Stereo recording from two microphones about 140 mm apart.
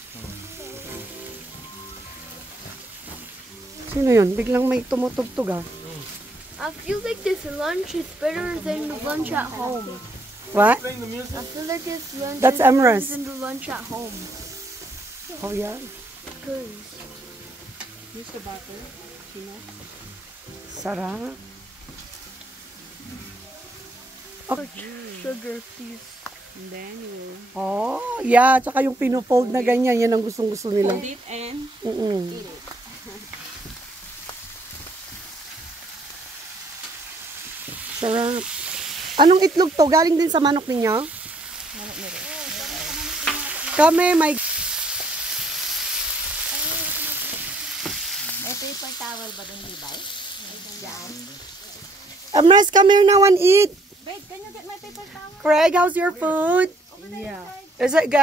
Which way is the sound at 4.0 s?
20° right (ahead or behind).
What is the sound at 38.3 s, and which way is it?
Speech, 10° right (ahead or behind).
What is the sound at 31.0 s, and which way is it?
Frying, 50° right (ahead or behind).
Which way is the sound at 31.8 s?
30° right (ahead or behind).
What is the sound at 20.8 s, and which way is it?
Speech, 5° right (ahead or behind).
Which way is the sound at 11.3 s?
25° right (ahead or behind).